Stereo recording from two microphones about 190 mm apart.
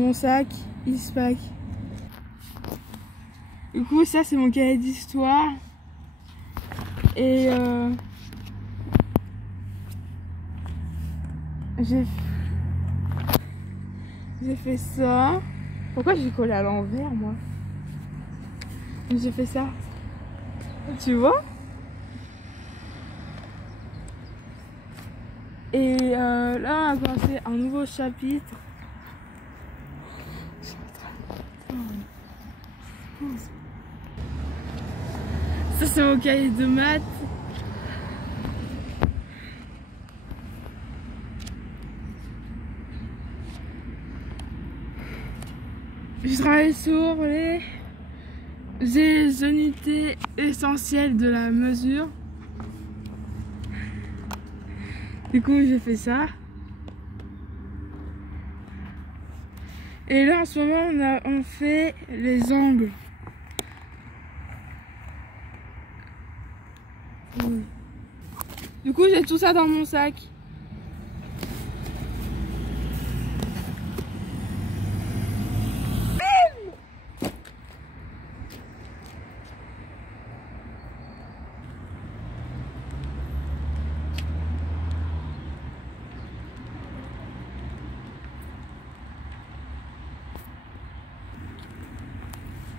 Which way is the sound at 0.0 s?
15° left (ahead or behind).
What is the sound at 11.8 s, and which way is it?
Speech, 20° left (ahead or behind).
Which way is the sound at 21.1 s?
30° left (ahead or behind).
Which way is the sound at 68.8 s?
60° right (ahead or behind).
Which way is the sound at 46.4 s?
60° right (ahead or behind).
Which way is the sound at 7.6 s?
10° left (ahead or behind).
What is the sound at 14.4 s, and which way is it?
Speech, 35° left (ahead or behind).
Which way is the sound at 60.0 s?
70° right (ahead or behind).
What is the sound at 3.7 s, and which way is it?
Speech, 40° left (ahead or behind).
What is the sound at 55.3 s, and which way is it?
Speech, 75° right (ahead or behind).